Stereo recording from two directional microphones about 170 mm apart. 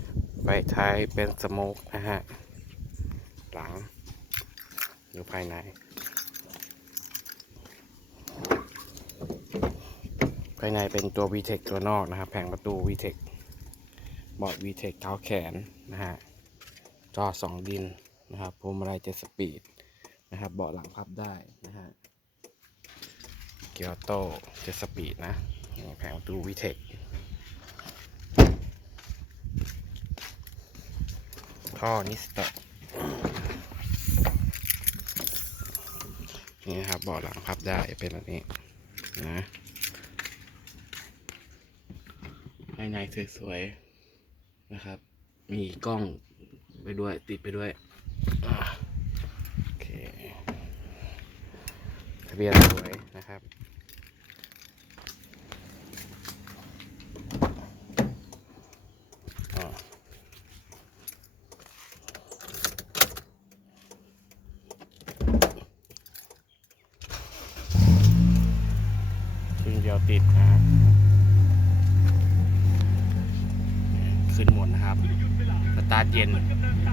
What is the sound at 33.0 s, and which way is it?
Horse, 10° right (ahead or behind).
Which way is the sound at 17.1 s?
25° right (ahead or behind).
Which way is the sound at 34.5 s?
55° right (ahead or behind).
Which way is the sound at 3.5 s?
10° right (ahead or behind).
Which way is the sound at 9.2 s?
35° right (ahead or behind).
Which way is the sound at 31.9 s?
10° right (ahead or behind).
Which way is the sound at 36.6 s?
Centre (ahead or behind).